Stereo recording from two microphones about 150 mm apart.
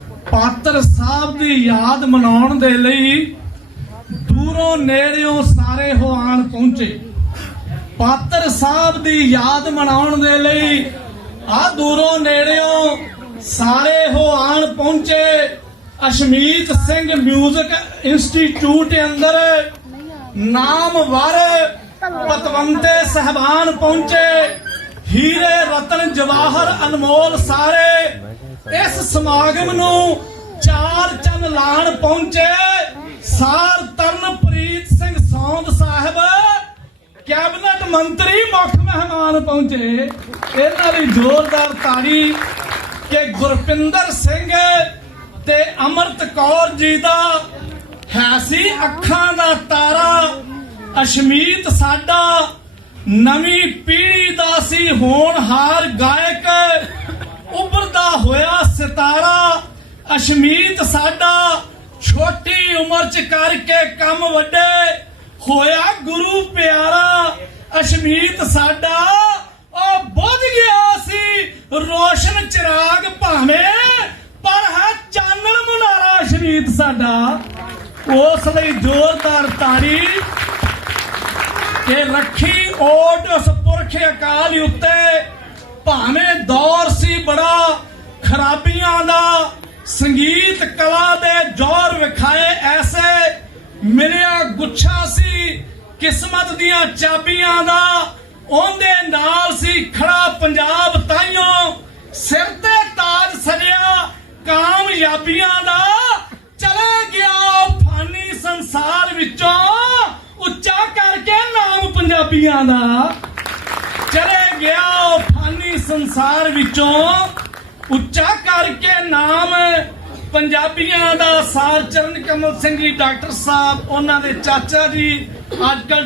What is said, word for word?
ਪਾਤਰ ਸਾਹਿਬ ਦੀ ਯਾਦ ਮਨਾਉਣ ਦੇ ਲਈ ਦੂਰੋਂ ਨੇੜਿਓਂ ਸਾਰੇ ਹੋ ਆਣ ਪਹੁੰਚੇ। ਪਾਤਰ ਸਾਹਿਬ ਦੀ ਯਾਦ ਮਨਾਉਣ ਦੇ ਲਈ ਆ ਦੂਰੋਂ ਨੇੜਿਓਂ ਸਾਰੇ ਹੋ ਆਣ ਪਹੁੰਚੇ। ਅਸ਼ਮੀਤ ਸਿੰਘ ਮਿਊਜ਼ਿਕ ਇੰਸਟੀਚਿਊਟ ਅੰਦਰ ਨਾਮਵਰ ਪਤਵੰਤੇ ਸਹਿਬਾਨ ਪਹੁੰਚੇ। ਹੀਰੇ ਰਤਨ ਜਵਾਹਰ ਅਨਮੋਲ ਸਾਰੇ ਇਸ ਸਮਾਗਮ ਨੂੰ ਚਾਰ ਚੰਨ ਲਾਣ ਪਹੁੰਚੇ। ਸਾਰ ਤਰਨਪ੍ਰੀਤ ਸਿੰਘ ਸੌਂਦ ਸਾਹਿਬ ਕੈਬਨਿਟ ਮੰਤਰੀ ਮੁੱਖ ਮਹਿਮਾਨ ਪਹੁੰਚੇ। ਇਹਨਾਂ ਦੀ ਜ਼ੋਰਦਾਰ ਤਾੜੀ ਕਿ ਗੁਰਪਿੰਦਰ ਸਿੰਘ ਤੇ ਅਮਰਤ ਕੌਰ ਜੀ ਦਾ ਹੈ ਸੀ ਅੱਖਾਂ ਦਾ ਤਾਰਾ। ਅਸ਼ਮੀਤ ਸਾਡਾ ਨਵੀਂ ਪੀੜ੍ਹੀ ਦਾ ਸੀ ਹੋਣਹਾਰ ਗਾਇਕ, ਉੱਭਰਦਾ ਹੋਇਆ ਸਿਤਾਰਾ। ਅਸ਼ਮੀਤ ਸਾਡਾ ਛੋਟੀ ਉਮਰ ਚ ਕਰਕੇ ਕੰਮ ਵੱਡੇ ਹੋਇਆ ਗੁਰੂ ਪਿਆਰਾ। ਅਸ਼ਮੀਤ ਸਾਡਾ ਉਹ ਬੁੱਝ ਗਿਆ ਸੀ ਰੋਸ਼ਨ ਚਿਰਾਗ ਭਾਵੇਂ, ਪਰ ਹੈ ਚਾਨਣ ਮੁਨਾਰਾ ਅਸ਼ਮੀਤ ਸਾਡਾ। ਉਸ ਲਈ ਜ਼ੋਰਦਾਰ ਤਾੜੀ ਕਿ ਰੱਖੀ ਓਟ ਉਸ ਪੁਰਖ ਅਕਾਲ ਉੱਤੇ। ਭਾਵੇਂ ਦੌਰ ਸੀ ਬੜਾ ਖਰਾਬੀਆਂ ਦਾ, ਸੰਗੀਤ ਕਲਾ ਦੇ ਜੋਰ ਵਿਖਾਏ ਐਸੇ। ਮਿਲਿਆ ਗੁੱਛਾ ਸੀ ਕਿਸਮਤ ਦੀਆਂ ਚਾਬੀਆਂ ਦਾ, ਉਹਦੇ ਨਾਲ ਸੀ ਖੜਾ ਪੰਜਾਬ ਤਾਈਓ। ਸਿਰ ਤੇ ਤਾਜ ਸਜਿਆ ਕਾਮਯਾਬੀਆਂ ਦਾ, ਚਲੇ ਗਿਆ ਫਾਨੀ ਸੰਸਾਰ ਵਿੱਚੋਂ ਉੱਚਾ ਕਰਕੇ ਨਾਮ ਪੰਜਾਬੀਆਂ ਦਾ। ਚਲੇ ਗਿਆ ਫਾਨੀ ਸੰਸਾਰ ਵਿੱਚੋਂ ਉੱਚਾ ਕਰਕੇ ਨਾਮ ਪੰਜਾਬੀਆਂ ਦਾ। ਸਾਰ ਚਰਨ ਕਮਲ ਸਿੰਘ ਜੀ ਡਾਕਟਰ ਸਾਹਿਬ, ਉਹਨਾਂ ਦੇ ਚਾਚਾ ਜੀ ਅੱਜ ਕੱਲ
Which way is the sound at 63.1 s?
35° left (ahead or behind).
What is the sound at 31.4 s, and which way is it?
Speech, 35° left (ahead or behind).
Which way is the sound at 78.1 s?
45° left (ahead or behind).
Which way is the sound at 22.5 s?
30° left (ahead or behind).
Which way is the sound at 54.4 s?
35° left (ahead or behind).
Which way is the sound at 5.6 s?
40° left (ahead or behind).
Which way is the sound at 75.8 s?
45° left (ahead or behind).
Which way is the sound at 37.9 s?
40° left (ahead or behind).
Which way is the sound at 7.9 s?
40° left (ahead or behind).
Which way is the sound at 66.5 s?
40° left (ahead or behind).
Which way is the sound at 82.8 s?
40° left (ahead or behind).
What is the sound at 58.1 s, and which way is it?
Speech, 35° left (ahead or behind).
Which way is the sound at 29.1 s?
35° left (ahead or behind).